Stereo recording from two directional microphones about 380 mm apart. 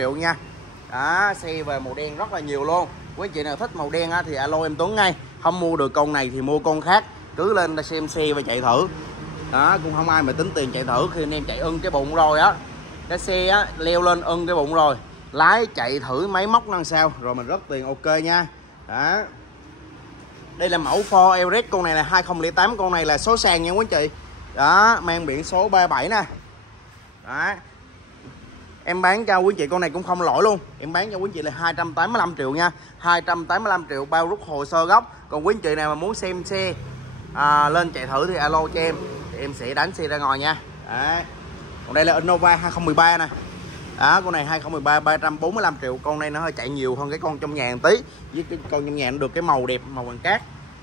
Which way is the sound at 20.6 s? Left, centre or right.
Centre.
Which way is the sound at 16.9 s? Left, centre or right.
Left.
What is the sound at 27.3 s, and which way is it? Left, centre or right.
A man's voice, centre.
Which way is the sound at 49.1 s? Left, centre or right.
Centre.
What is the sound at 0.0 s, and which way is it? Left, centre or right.
Speech, centre.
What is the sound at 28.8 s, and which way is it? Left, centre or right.
Speech, centre.